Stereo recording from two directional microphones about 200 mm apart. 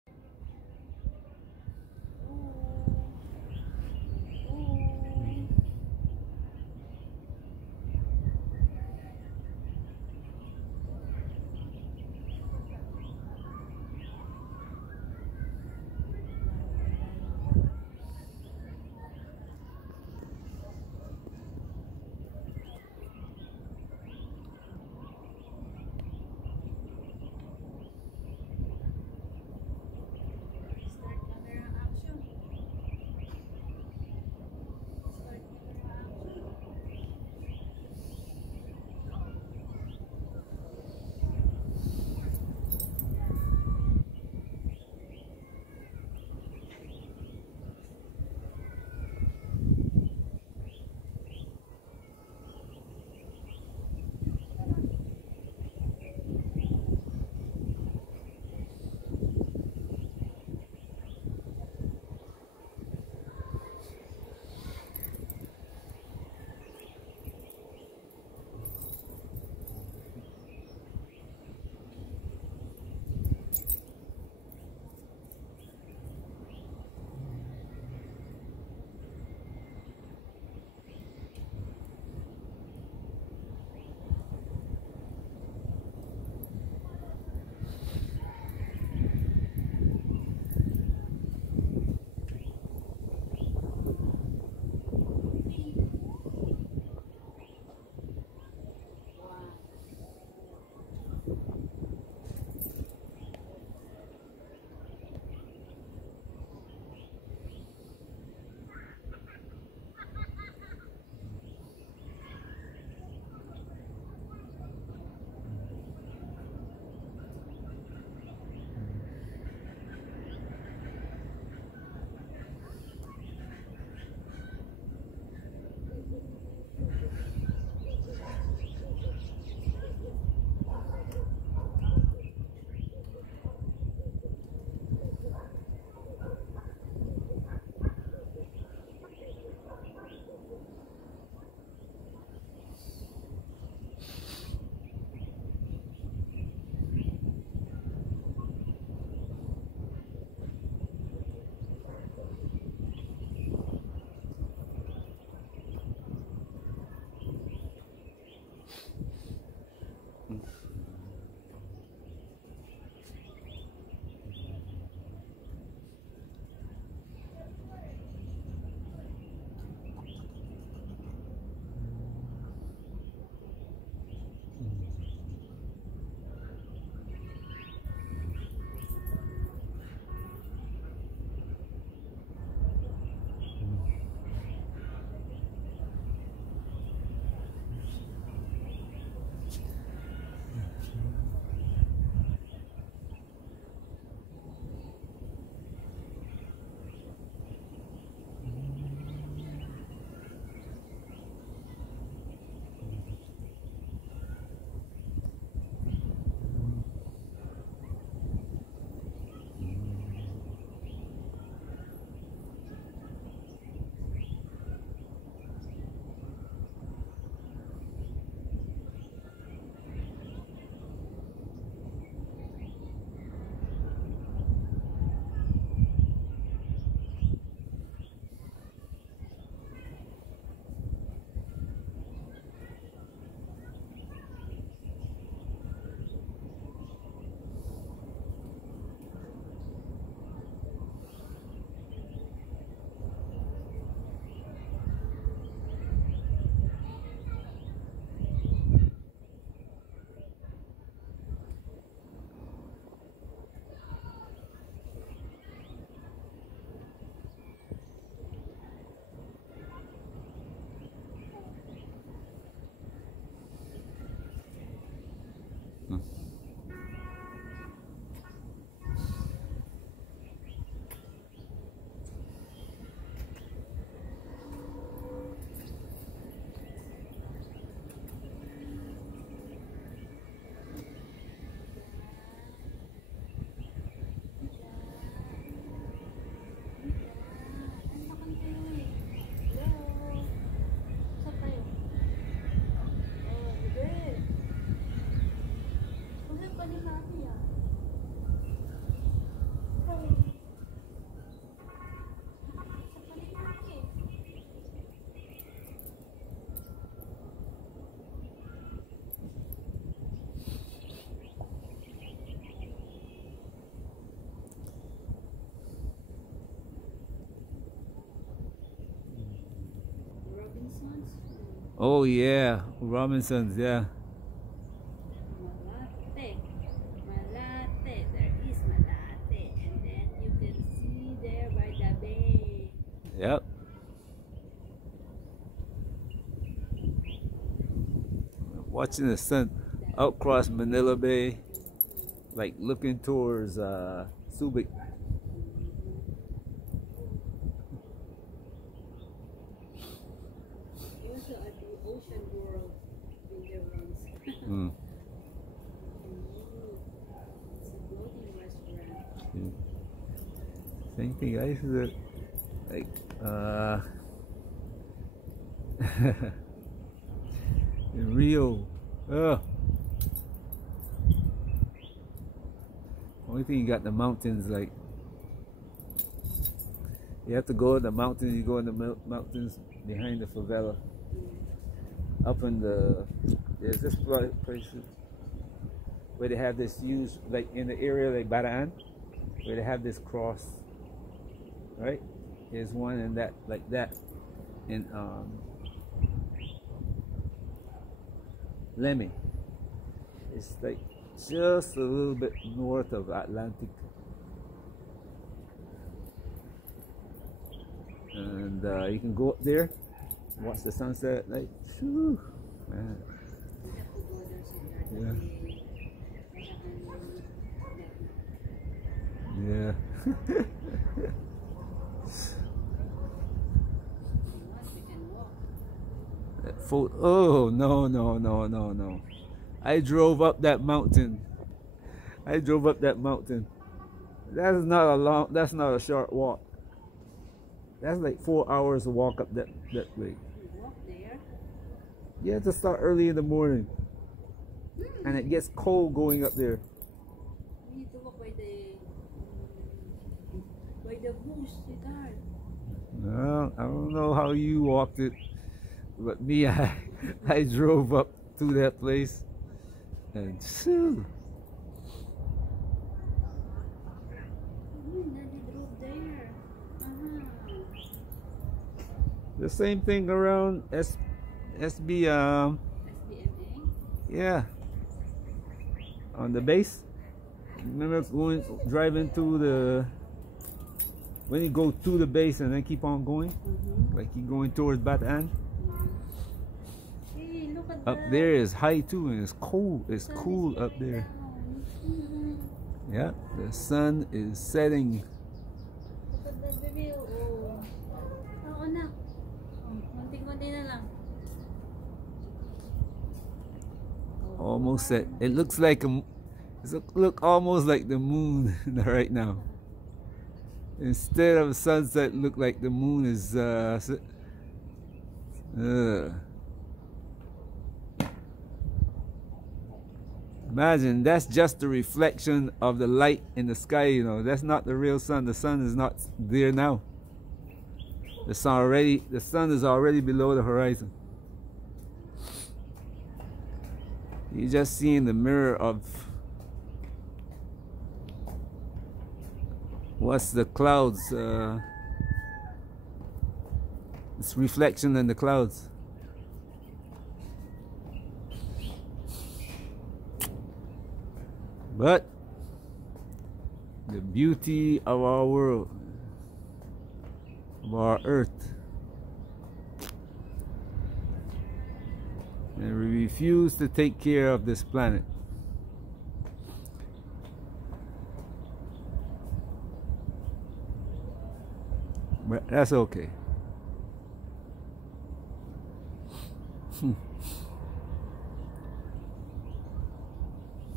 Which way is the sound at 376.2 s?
Centre (ahead or behind).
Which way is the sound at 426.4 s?
Centre (ahead or behind).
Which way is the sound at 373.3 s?
10° left (ahead or behind).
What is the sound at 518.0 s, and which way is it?
Chop, 30° left (ahead or behind).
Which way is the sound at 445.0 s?
15° left (ahead or behind).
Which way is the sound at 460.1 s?
5° left (ahead or behind).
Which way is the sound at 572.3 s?
Centre (ahead or behind).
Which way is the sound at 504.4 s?
Centre (ahead or behind).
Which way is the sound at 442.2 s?
15° left (ahead or behind).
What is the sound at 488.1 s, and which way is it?
Speech, 5° left (ahead or behind).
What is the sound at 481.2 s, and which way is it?
Speech, 10° left (ahead or behind).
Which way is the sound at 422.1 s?
10° left (ahead or behind).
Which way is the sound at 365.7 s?
10° left (ahead or behind).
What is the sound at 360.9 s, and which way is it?
Speech, 5° left (ahead or behind).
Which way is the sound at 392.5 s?
10° left (ahead or behind).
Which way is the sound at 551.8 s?
Centre (ahead or behind).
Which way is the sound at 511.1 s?
Centre (ahead or behind).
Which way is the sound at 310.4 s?
5° left (ahead or behind).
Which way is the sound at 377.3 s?
10° left (ahead or behind).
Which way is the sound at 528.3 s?
Centre (ahead or behind).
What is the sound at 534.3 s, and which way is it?
Speech, centre (ahead or behind).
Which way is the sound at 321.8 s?
Centre (ahead or behind).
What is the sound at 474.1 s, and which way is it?
Speech, 5° left (ahead or behind).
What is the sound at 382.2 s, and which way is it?
Speech, 15° left (ahead or behind).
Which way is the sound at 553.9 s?
5° right (ahead or behind).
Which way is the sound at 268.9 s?
Centre (ahead or behind).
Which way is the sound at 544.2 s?
Centre (ahead or behind).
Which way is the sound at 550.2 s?
Centre (ahead or behind).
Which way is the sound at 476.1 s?
10° left (ahead or behind).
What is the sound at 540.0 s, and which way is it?
Speech, centre (ahead or behind).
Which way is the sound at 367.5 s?
10° left (ahead or behind).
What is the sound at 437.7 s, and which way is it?
Speech, 15° left (ahead or behind).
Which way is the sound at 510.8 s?
Centre (ahead or behind).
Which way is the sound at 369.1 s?
5° left (ahead or behind).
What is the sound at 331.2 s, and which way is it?
Vehicle, 50° left (ahead or behind).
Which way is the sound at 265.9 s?
Centre (ahead or behind).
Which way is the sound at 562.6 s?
5° right (ahead or behind).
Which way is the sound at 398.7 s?
15° left (ahead or behind).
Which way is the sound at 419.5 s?
10° left (ahead or behind).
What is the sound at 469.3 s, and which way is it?
Speech, centre (ahead or behind).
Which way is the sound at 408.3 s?
10° left (ahead or behind).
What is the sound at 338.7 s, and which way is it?
Speech, centre (ahead or behind).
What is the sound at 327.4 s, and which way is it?
Vehicle, 50° left (ahead or behind).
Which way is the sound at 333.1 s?
Centre (ahead or behind).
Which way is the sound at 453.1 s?
5° left (ahead or behind).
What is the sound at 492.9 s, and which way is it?
Speech, centre (ahead or behind).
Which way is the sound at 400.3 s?
10° left (ahead or behind).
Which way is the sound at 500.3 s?
55° left (ahead or behind).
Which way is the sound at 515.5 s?
Centre (ahead or behind).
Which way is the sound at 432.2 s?
Centre (ahead or behind).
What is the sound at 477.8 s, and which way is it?
Speech, 10° left (ahead or behind).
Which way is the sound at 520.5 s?
Centre (ahead or behind).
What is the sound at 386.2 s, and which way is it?
Speech, 10° left (ahead or behind).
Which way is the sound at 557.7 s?
Centre (ahead or behind).